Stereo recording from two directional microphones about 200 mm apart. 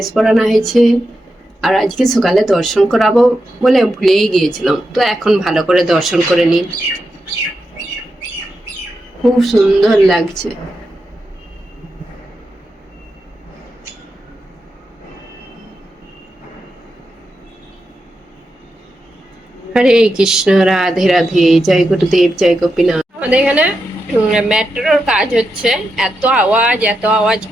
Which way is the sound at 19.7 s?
5° right (ahead or behind).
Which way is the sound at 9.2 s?
Centre (ahead or behind).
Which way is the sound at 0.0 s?
Centre (ahead or behind).